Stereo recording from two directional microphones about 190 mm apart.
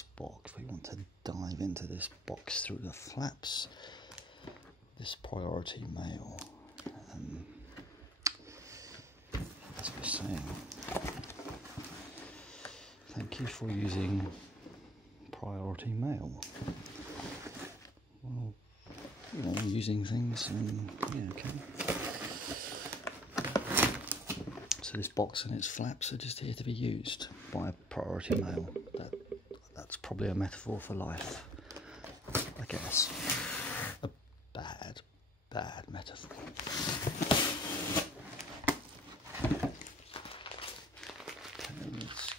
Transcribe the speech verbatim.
box. We want to dive into this box through the flaps. This Priority Mail. Um, let's be saying, thank you for using Priority Mail. Well, you know, using things, and yeah, okay. So this box and its flaps are just here to be used by Priority Mail. That, that's probably a metaphor for life, I guess. A bad, bad metaphor. Okay, let's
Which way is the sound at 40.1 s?
30° left (ahead or behind).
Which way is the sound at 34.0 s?
25° left (ahead or behind).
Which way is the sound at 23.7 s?
10° right (ahead or behind).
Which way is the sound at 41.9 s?
25° right (ahead or behind).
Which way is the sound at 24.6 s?
5° left (ahead or behind).